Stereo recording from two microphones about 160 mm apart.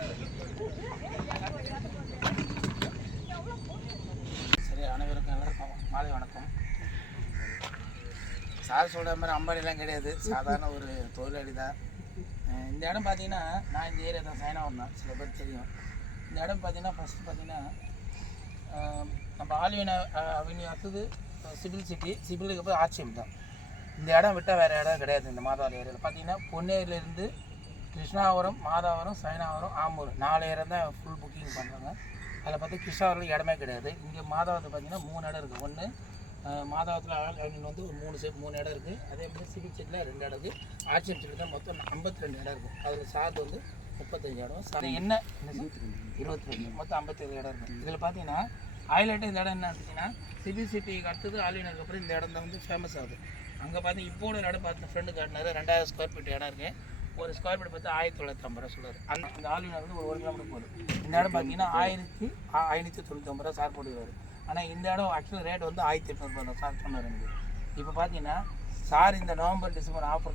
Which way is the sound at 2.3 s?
20° left (ahead or behind).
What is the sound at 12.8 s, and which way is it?
Speech, 10° right (ahead or behind).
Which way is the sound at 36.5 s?
35° right (ahead or behind).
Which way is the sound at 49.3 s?
45° left (ahead or behind).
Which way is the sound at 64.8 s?
10° right (ahead or behind).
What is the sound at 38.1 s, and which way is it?
Speech, 60° right (ahead or behind).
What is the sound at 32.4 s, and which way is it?
Speech, 5° right (ahead or behind).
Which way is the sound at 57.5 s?
35° left (ahead or behind).